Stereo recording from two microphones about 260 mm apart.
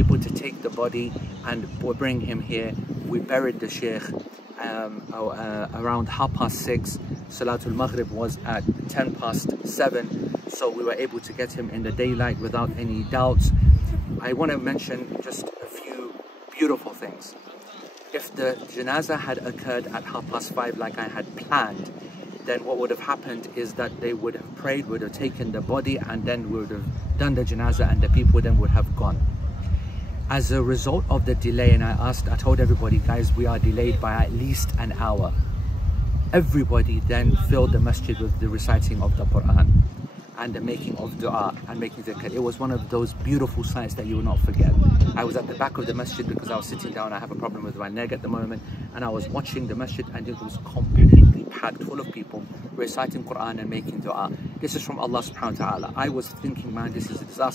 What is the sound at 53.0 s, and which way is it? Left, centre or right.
Speech, centre.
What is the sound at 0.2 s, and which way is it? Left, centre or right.
Speech, left.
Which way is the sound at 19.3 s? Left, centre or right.
Centre.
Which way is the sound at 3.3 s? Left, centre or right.
Centre.